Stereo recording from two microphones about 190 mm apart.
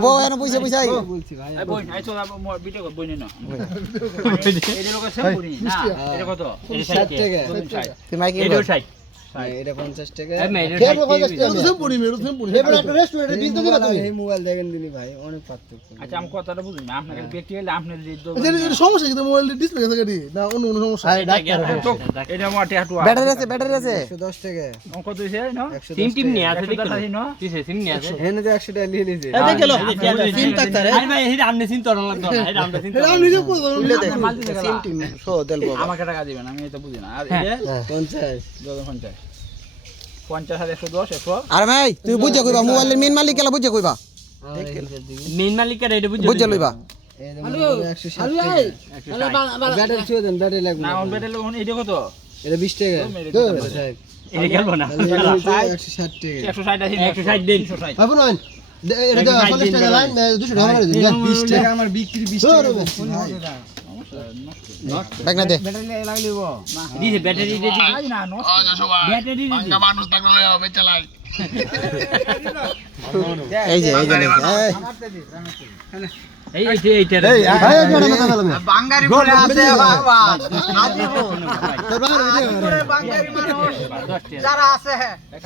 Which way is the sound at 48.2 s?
25° left (ahead or behind).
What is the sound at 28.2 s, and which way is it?
Speech, 55° left (ahead or behind).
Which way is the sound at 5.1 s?
10° left (ahead or behind).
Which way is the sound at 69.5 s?
40° left (ahead or behind).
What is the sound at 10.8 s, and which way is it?
A man's voice, 30° left (ahead or behind).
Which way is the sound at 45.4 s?
20° right (ahead or behind).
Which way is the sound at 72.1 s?
30° right (ahead or behind).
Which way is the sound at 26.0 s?
10° right (ahead or behind).